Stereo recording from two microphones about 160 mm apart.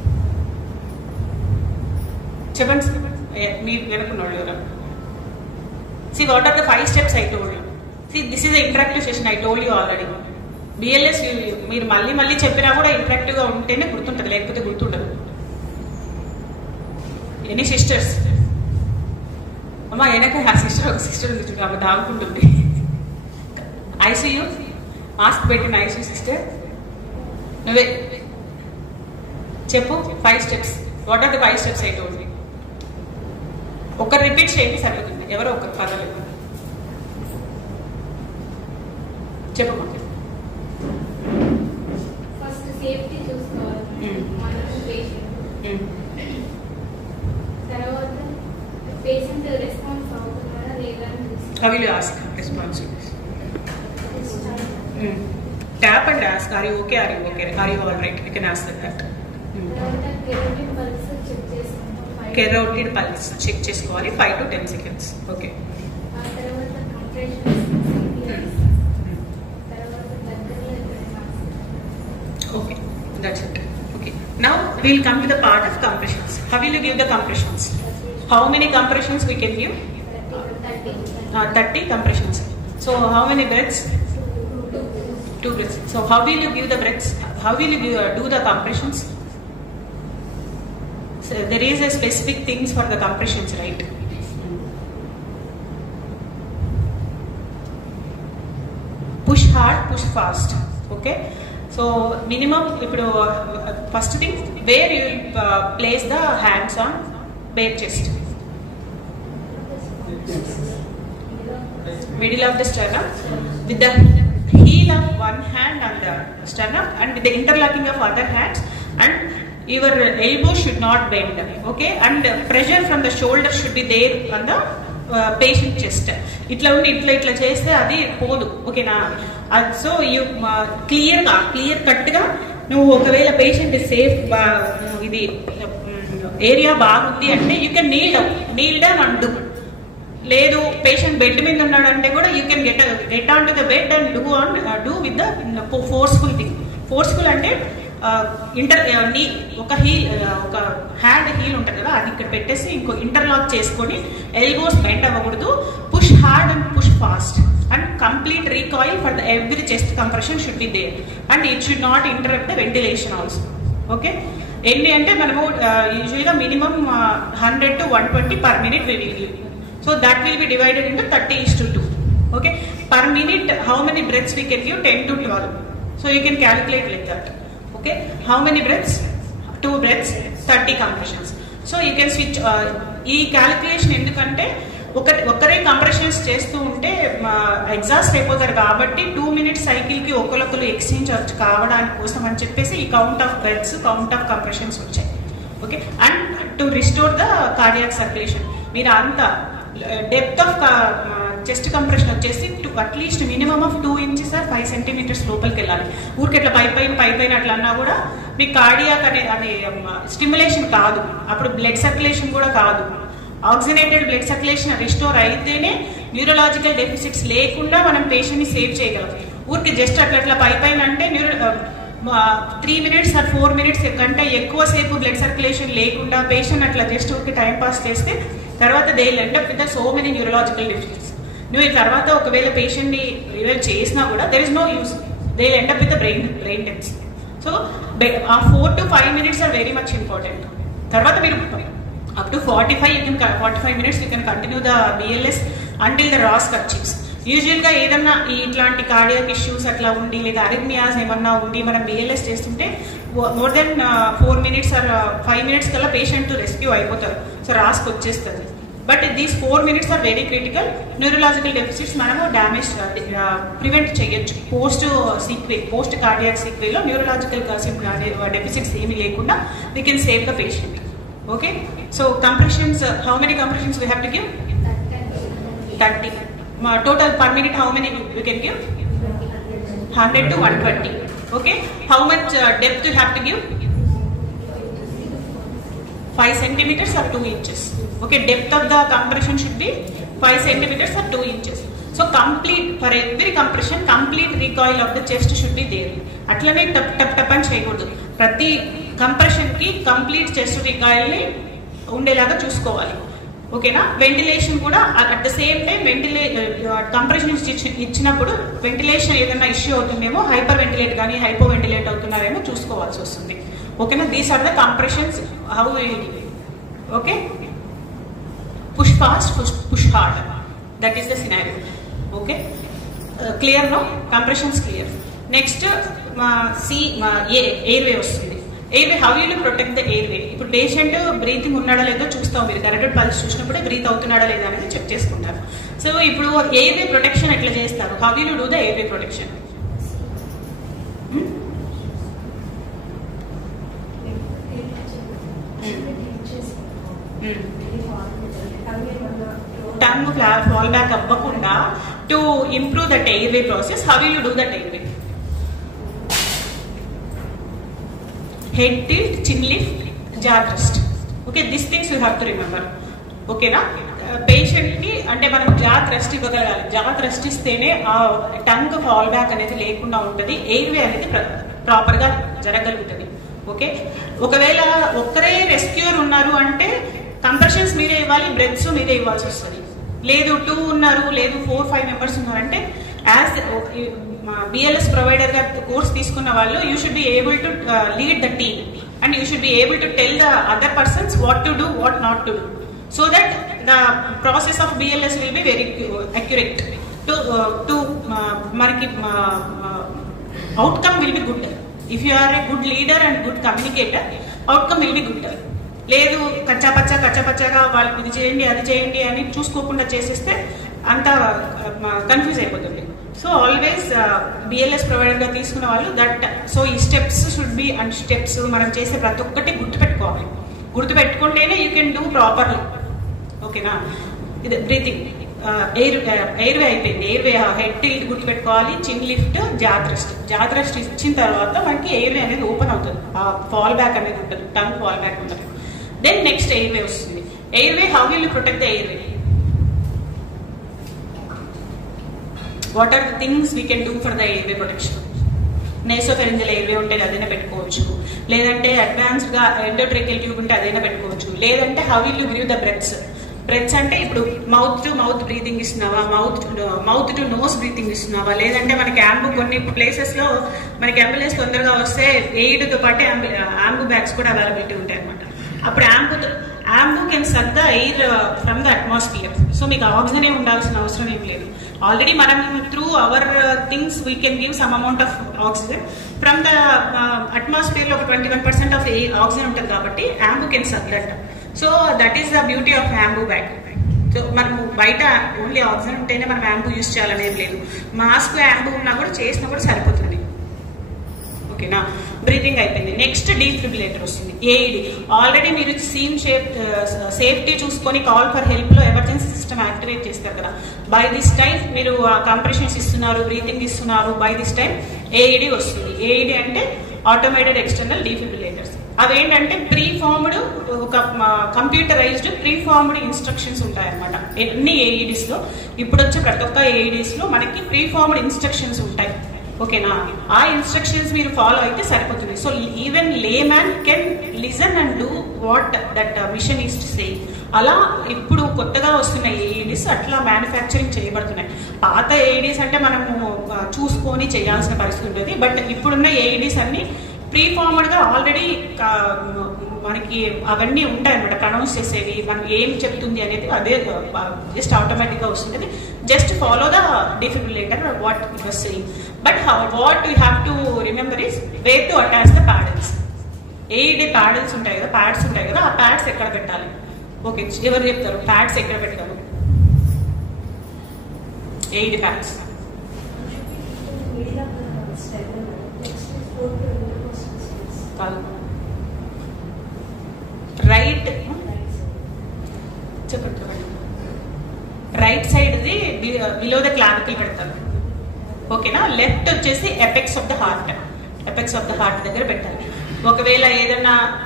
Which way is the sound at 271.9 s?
35° left (ahead or behind).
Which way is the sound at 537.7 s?
35° left (ahead or behind).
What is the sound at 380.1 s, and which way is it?
A woman's voice, 35° left (ahead or behind).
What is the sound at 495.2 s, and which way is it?
A woman's voice, 35° left (ahead or behind).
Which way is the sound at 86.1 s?
35° left (ahead or behind).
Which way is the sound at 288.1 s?
35° left (ahead or behind).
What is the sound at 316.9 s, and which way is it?
A woman's voice, 35° left (ahead or behind).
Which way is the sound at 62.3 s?
85° left.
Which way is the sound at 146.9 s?
35° left (ahead or behind).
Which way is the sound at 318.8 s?
35° left (ahead or behind).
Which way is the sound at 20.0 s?
35° left (ahead or behind).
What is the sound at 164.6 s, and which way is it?
A woman's voice, 35° left (ahead or behind).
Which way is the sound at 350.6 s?
35° left (ahead or behind).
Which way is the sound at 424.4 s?
35° left (ahead or behind).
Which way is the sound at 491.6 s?
50° left (ahead or behind).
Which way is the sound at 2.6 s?
35° left (ahead or behind).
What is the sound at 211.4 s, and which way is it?
A woman's voice, 35° left (ahead or behind).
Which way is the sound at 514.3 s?
35° left (ahead or behind).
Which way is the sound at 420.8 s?
35° left (ahead or behind).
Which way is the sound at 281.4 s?
35° left (ahead or behind).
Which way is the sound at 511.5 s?
35° left (ahead or behind).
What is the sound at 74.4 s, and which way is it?
A woman's voice, 70° left (ahead or behind).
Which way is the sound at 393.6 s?
35° left (ahead or behind).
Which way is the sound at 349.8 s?
35° left (ahead or behind).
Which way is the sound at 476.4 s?
50° left (ahead or behind).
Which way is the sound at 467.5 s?
45° left (ahead or behind).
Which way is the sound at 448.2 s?
35° left (ahead or behind).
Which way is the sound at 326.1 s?
35° left (ahead or behind).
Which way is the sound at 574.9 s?
35° left (ahead or behind).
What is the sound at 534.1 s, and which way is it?
A woman's voice, 35° left (ahead or behind).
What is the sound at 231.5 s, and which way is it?
A woman's voice, 35° left (ahead or behind).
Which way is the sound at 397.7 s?
35° left (ahead or behind).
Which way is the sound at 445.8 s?
35° left (ahead or behind).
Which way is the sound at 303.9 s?
35° left (ahead or behind).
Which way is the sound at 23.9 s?
35° left (ahead or behind).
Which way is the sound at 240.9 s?
35° left (ahead or behind).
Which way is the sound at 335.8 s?
35° left (ahead or behind).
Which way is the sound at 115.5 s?
35° left (ahead or behind).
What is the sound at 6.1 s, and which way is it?
A woman's voice, 35° left (ahead or behind).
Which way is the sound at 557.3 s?
35° left (ahead or behind).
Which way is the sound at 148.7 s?
35° left (ahead or behind).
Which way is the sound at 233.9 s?
35° left (ahead or behind).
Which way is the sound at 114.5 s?
35° left (ahead or behind).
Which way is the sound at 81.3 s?
35° left (ahead or behind).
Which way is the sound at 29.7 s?
35° left (ahead or behind).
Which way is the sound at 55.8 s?
90° left.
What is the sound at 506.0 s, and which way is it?
A woman's voice, 35° left (ahead or behind).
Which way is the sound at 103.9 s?
35° left (ahead or behind).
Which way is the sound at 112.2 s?
35° left (ahead or behind).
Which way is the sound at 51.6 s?
60° left (ahead or behind).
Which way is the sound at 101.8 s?
35° left (ahead or behind).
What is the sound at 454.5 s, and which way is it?
A woman's voice, 60° left (ahead or behind).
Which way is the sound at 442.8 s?
35° left (ahead or behind).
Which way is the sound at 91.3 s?
35° left (ahead or behind).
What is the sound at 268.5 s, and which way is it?
A woman's voice, 35° left (ahead or behind).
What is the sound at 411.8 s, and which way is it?
A woman's voice, 35° left (ahead or behind).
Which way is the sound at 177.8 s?
35° left (ahead or behind).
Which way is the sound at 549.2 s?
35° left (ahead or behind).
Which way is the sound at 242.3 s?
35° left (ahead or behind).